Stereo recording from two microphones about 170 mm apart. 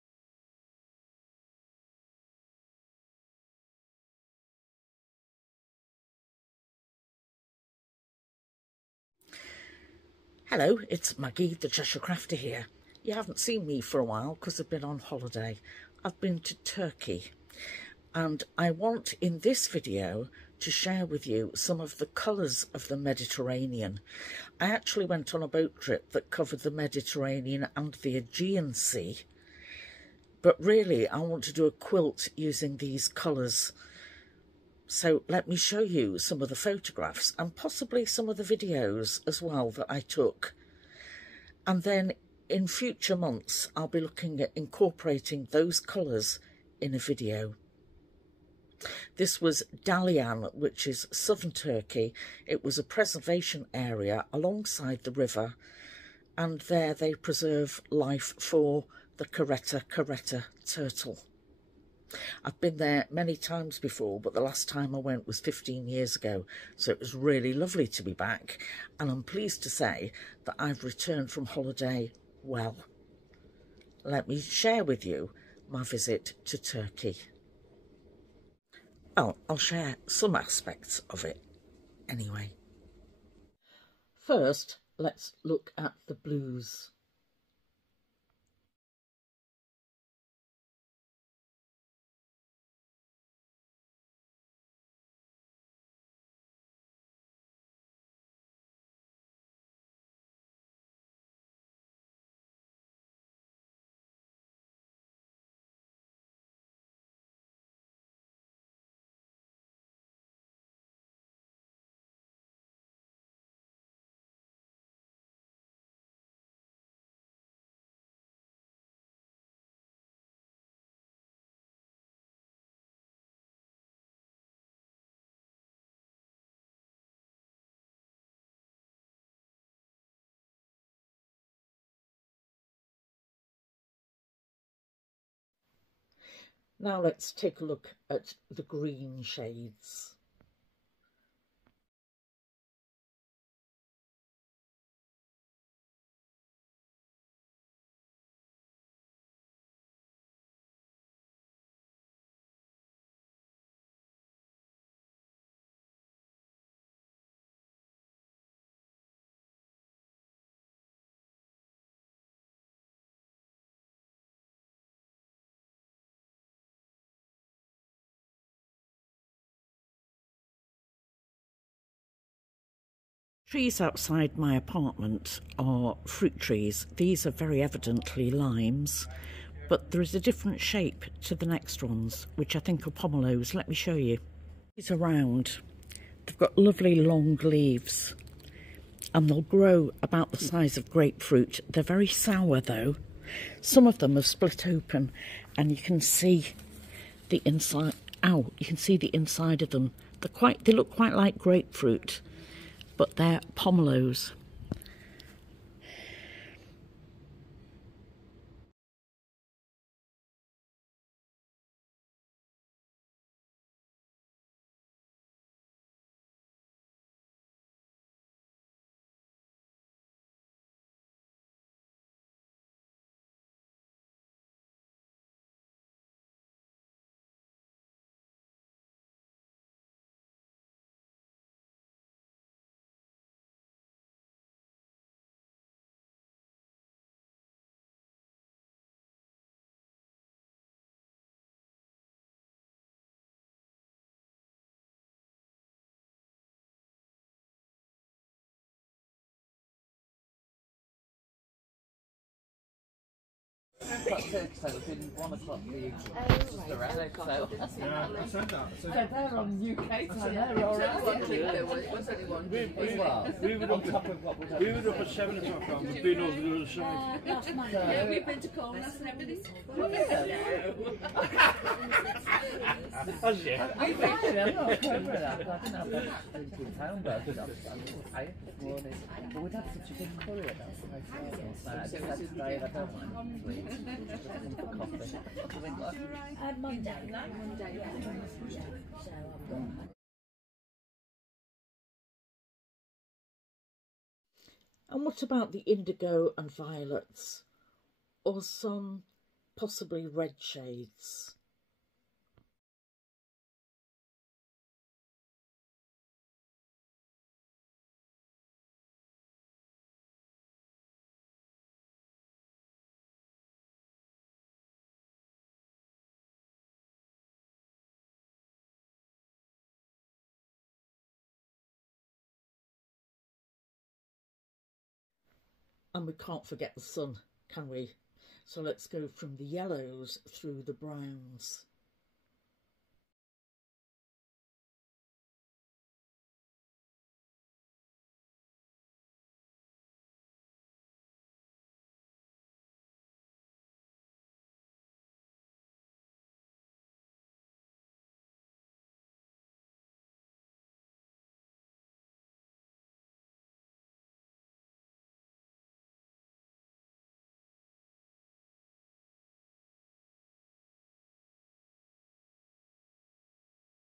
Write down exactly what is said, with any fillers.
Hello, it's Maggie, the Cheshire Crafter here. You haven't seen me for a while because I've been on holiday. I've been to Turkey, and I want in this video to share with you some of the colours of the Mediterranean. I actually went on a boat trip that covered the Mediterranean and the Aegean Sea, but really I want to do a quilt using these colours. So let me show you some of the photographs and possibly some of the videos as well that I took. And then in future months, I'll be looking at incorporating those colours in a video. This was Dalyan, which is southern Turkey. It was a preservation area alongside the river, and there they preserve life for the caretta caretta turtle. I've been there many times before, but the last time I went was fifteen years ago, so it was really lovely to be back, and I'm pleased to say that I've returned from holiday well. Let me share with you my visit to Turkey. Well, I'll share some aspects of it anyway. First, let's look at the blues. Now let's take a look at the green shades. Trees outside my apartment are fruit trees. These are very evidently limes, but there is a different shape to the next ones, which I think are pomelos. Let me show you. These are round. They've got lovely long leaves. and they'll grow about the size of grapefruit. They're very sour though. Some of them have split open and you can see the inside. Ow, you can see the inside of them. They're quite, they look quite like grapefruit, but they're pomelos. Got Turkish sale within one o'clock for you. Oh, just a red sale. Yeah, I said that. So they're on U K time, they're alright. There was only one. We, well, we were up at, we were up at seven o'clock and we've been over the other side. Uh, last month. Yeah, we've been to Cornwall and everything. Oh, yeah. Has she? I've actually, I'm not over that, but I didn't have that twenty pound burger. I was tired this morning. But we'd had such a good curry at that place. I just had to say I don't mind, please. Just come for coffee. Uh, Monday. Monday, yeah. Yeah. So I've got... And what about the indigo and violets? Or some possibly red shades? And we can't forget the sun, can we? So let's go from the yellows through the browns.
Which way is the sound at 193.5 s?
25° left (ahead or behind).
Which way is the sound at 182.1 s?
Centre (ahead or behind).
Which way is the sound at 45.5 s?
15° left (ahead or behind).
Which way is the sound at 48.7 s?
15° left (ahead or behind).